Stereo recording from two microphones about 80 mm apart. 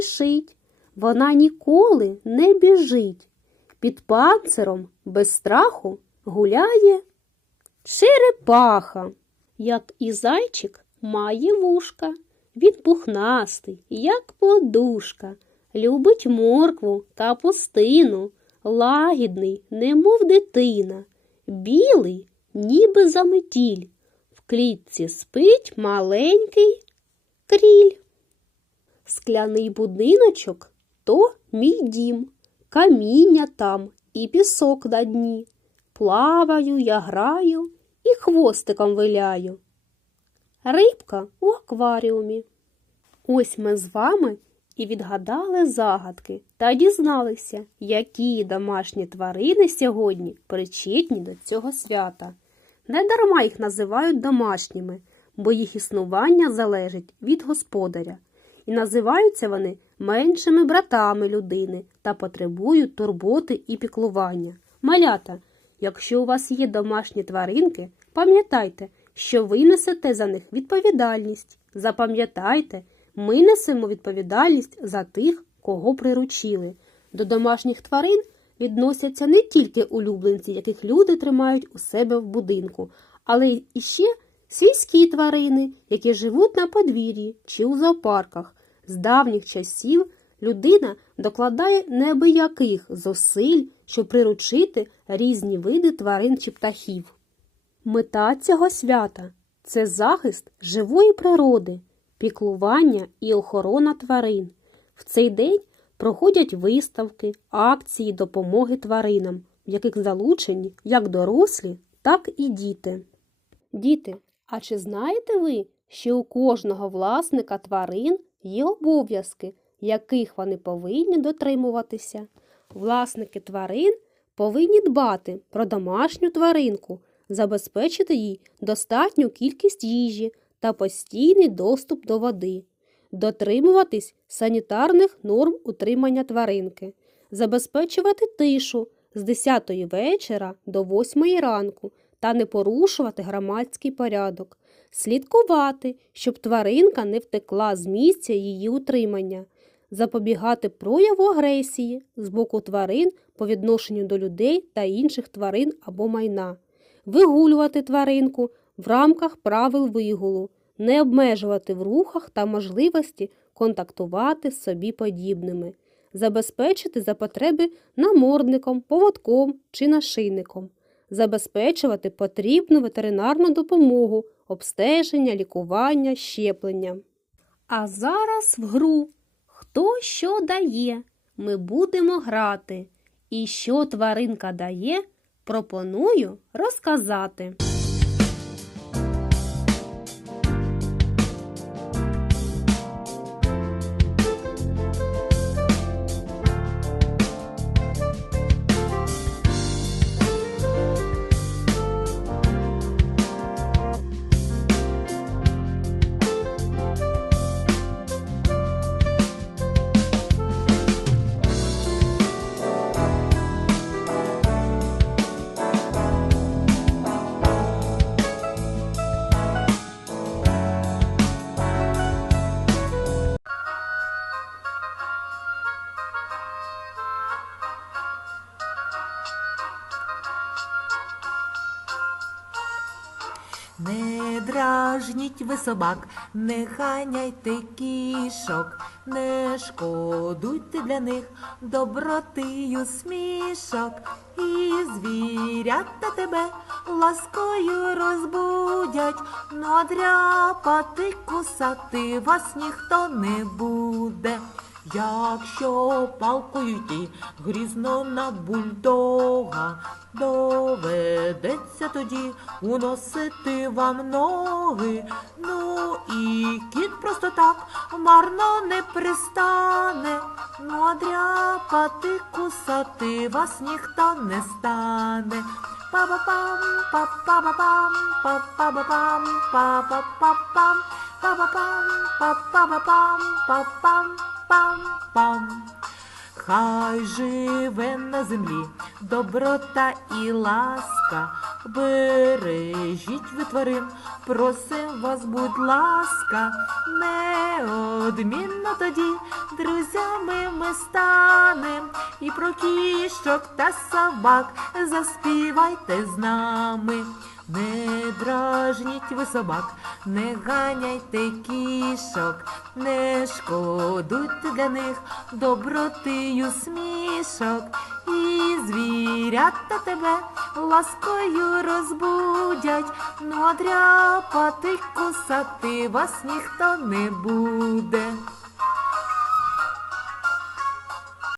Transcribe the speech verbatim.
спішить, вона ніколи не біжить. Під панциром без страху гуляє черепаха. Як і зайчик, має вушка, він пухнастий, як подушка. Любить моркву, капустину, лагідний, немов дитина. Білий, ніби заметіль, в клітці спить маленький кріль. Скляний будиночок – то мій дім, каміння там і пісок на дні. Плаваю, я граю і хвостиком виляю. Рибка у акваріумі. Ось ми з вами і відгадали загадки та дізналися, які домашні тварини сьогодні причетні до цього свята. Не дарма їх називають домашніми, бо їх існування залежить від господаря. І називаються вони меншими братами людини та потребують турботи і піклування. Малята, якщо у вас є домашні тваринки, пам'ятайте, що ви несете за них відповідальність. Запам'ятайте, ми несемо відповідальність за тих, кого приручили. До домашніх тварин відносяться не тільки улюбленці, яких люди тримають у себе в будинку, але і ще сільські тварини, які живуть на подвір'ї чи у зоопарках. З давніх часів людина докладає неабияких зусиль, щоб приручити різні види тварин чи птахів. Мета цього свята – це захист живої природи, піклування і охорона тварин. В цей день проходять виставки, акції допомоги тваринам, в яких залучені як дорослі, так і діти. Діти, а чи знаєте ви, що у кожного власника тварин є обов'язки, яких вони повинні дотримуватися? Власники тварин повинні дбати про домашню тваринку, забезпечити їй достатню кількість їжі та постійний доступ до води, дотримуватись санітарних норм утримання тваринки, забезпечувати тишу з десятої вечора до восьмої ранку та не порушувати громадський порядок, слідкувати, щоб тваринка не втекла з місця її утримання, запобігати прояву агресії з боку тварин по відношенню до людей та інших тварин або майна, вигулювати тваринку в рамках правил вигулу, не обмежувати в рухах та можливості контактувати з собі подібними, забезпечити за потреби намордником, поводком чи нашийником, забезпечувати потрібну ветеринарну допомогу, обстеження, лікування, щеплення. А зараз в гру «Хто що дає» ми будемо грати. І що тваринка дає, пропоную розказати. Не дражніть ви собак, не ганяйте кішок, не шкодуйте для них доброти й усмішок. І звірята тебе ласкою розбудять, но дряпати, кусати вас ніхто не буде. Якщо палкою йти грізно на бульдога, доведеться тоді уносити вам ноги. Ну і кіт просто так марно не пристане, ну а дряпати, кусати вас ніхто не стане. Па-па-пам, па-па-па-пам, па-па-па-пам, па-па-па-пам, па-па-пам, па-па-па-пам, па-пам. Пам-пам. Хай живе на землі доброта і ласка, бережіть ви тварин, просим вас, будь ласка. Неодмінно тоді друзями ми станем, і про кішок та собак заспівайте з нами. Не дражніть ви собак, не ганяйте кішок, не шкодуйте для них доброти й усмішок. І звірята тебе ласкою розбудять, ну а дряпати, кусати вас ніхто не буде.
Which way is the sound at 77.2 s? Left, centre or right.
Left.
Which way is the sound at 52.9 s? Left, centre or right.
Left.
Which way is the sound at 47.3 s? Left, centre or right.
Left.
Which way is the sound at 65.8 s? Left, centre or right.
Left.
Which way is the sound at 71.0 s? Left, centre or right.
Left.